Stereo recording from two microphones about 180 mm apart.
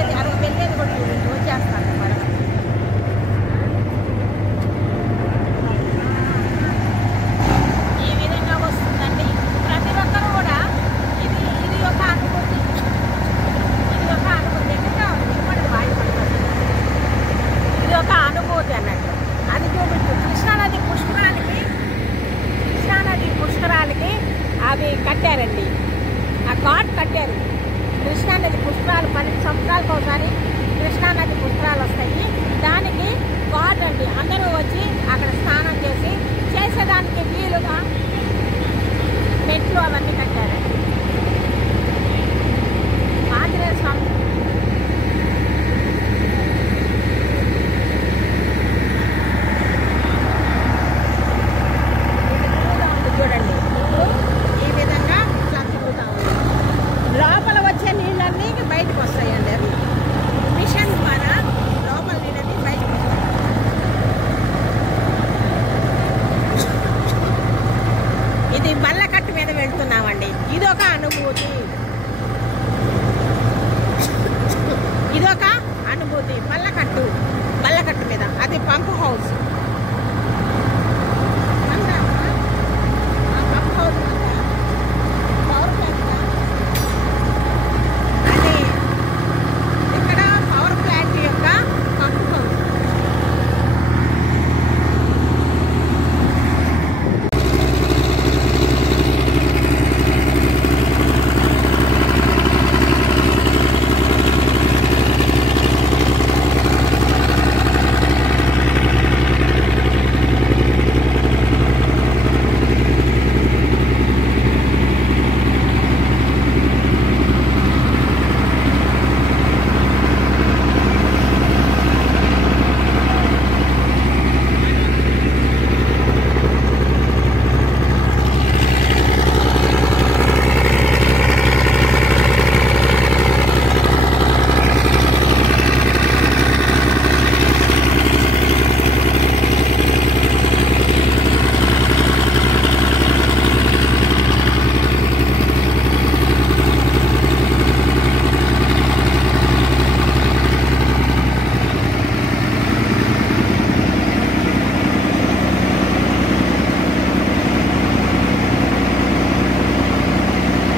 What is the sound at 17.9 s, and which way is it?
Vehicle, 5° left (ahead or behind).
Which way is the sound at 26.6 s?
25° right (ahead or behind).